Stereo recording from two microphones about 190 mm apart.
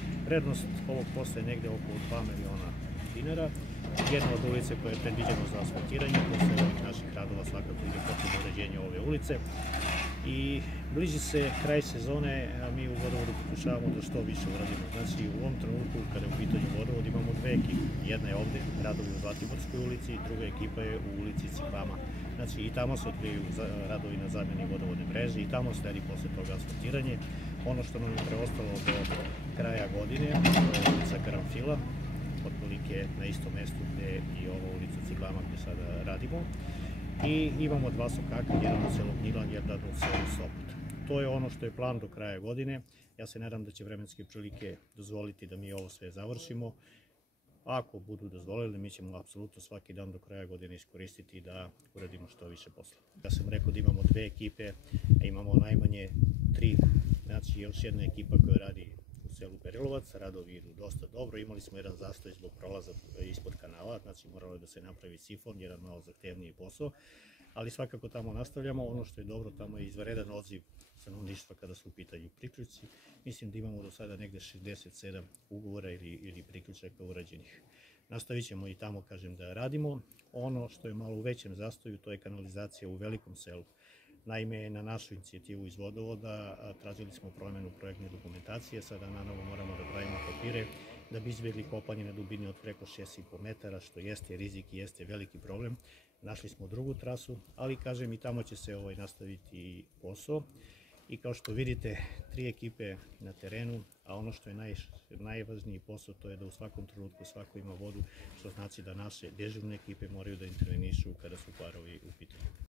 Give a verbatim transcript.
Prednost ovog posla je negdje oko dva miliona dinara. Jedna od ulice koje je predviđeno za asfaltiranje, posle ovih naših radova svakako ide potrebno uređenje ove ulice. I bliži se kraj sezone, a mi u vodovodu pokušavamo da što više uradimo. Znači u ovom trenutku kada je u pitanju vodovod imamo dve ekipe. Jedna je ovdje, radovi u Zlatiborskoj ulici, druga ekipa je u ulici Ciklama. Znači i tamo se odvijaju radovi na zamjeni vodovodne mreže i tamo sledi posle toga asfaltiranje. Ono što nam je preostalo do kraja godine, to je ulica Karanfila, otprilike na istom mjestu gdje je i ova ulica Ciglama gdje sada radimo. I imamo dva sokaka, jedan u selu Gnjilan, jedan u selu Sopot. To je ono što je plan do kraja godine. Ja se nadam da će vremenske prilike dozvoliti da mi ovo sve završimo. Ako budu dozvolili, mi ćemo apsolutno svaki dan do kraja godine iskoristiti da uradimo što više posla. Ja sam rekao da imamo dve ekipe, a imamo najmanje tri. Znači još jedna ekipa koja radi u selu Berilovac, radovi idu dosta dobro. Imali smo jedan zastoj zbog prolaza ispod kanala, znači moralo je da se napravi sifon, jedan malo zahtevniji posao, ali svakako tamo nastavljamo. Ono što je dobro, tamo je izvanredan odziv stanovništva kada su u pitanju priključci. Mislim da imamo do sada negde šezdeset sedam ugovora ili, ili priključaka urađenih. Nastavit ćemo i tamo, kažem, da radimo. Ono što je malo u većem zastoju, to je kanalizacija u Velikom selu. Naime, na našu inicijativu iz vodovoda tražili smo promjenu projektne dokumentacije, sada nanovo moramo da pravimo papire da bi izbjegli kopanje na dubini od preko šest i po metara, što jeste rizik i jeste veliki problem. Našli smo drugu trasu, ali kažem i tamo će se ovaj nastaviti posao. I kao što vidite, tri ekipe na terenu, a ono što je naj, najvažniji posao to je da u svakom trenutku svako ima vodu, što znači da naše dežurne ekipe moraju da intervenišu kada su parovi u pitanju.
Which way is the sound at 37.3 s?
Centre (ahead or behind).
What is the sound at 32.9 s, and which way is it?
Speech, 5° left (ahead or behind).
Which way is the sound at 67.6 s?
5° left (ahead or behind).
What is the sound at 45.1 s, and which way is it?
A man's voice, 5° left (ahead or behind).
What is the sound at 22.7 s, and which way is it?
Speech, 5° left (ahead or behind).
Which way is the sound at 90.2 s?
50° left (ahead or behind).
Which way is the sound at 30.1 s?
45° left (ahead or behind).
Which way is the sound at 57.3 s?
Centre (ahead or behind).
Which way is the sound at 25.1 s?
Centre (ahead or behind).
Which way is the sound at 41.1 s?
Centre (ahead or behind).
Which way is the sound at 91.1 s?
Centre (ahead or behind).